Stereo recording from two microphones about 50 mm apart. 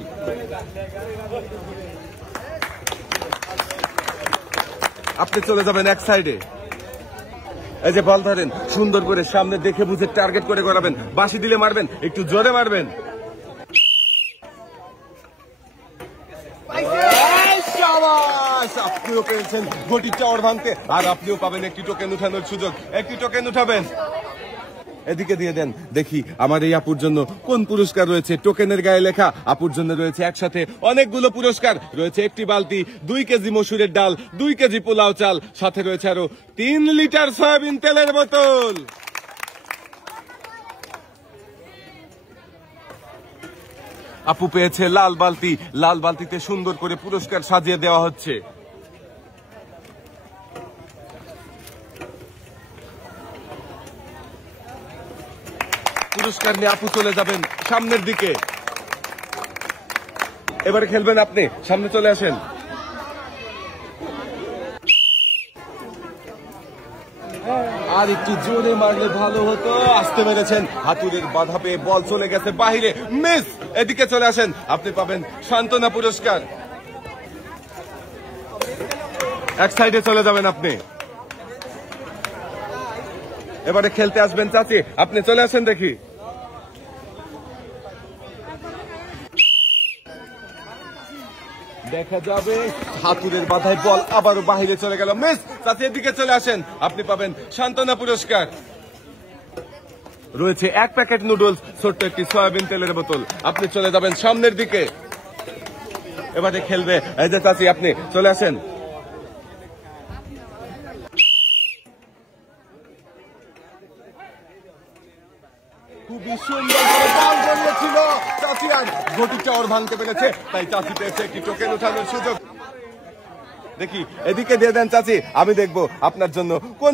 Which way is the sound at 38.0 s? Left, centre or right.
Right.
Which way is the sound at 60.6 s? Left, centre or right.
Left.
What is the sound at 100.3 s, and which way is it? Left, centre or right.
A man's voice, left.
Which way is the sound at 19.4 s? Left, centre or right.
Centre.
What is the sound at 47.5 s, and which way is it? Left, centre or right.
A man's voice, left.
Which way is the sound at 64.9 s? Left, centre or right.
Left.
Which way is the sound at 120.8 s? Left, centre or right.
Centre.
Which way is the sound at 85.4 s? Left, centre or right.
Left.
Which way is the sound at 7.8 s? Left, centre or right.
Left.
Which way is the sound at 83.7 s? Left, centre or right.
Left.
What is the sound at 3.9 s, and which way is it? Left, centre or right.
Applause, centre.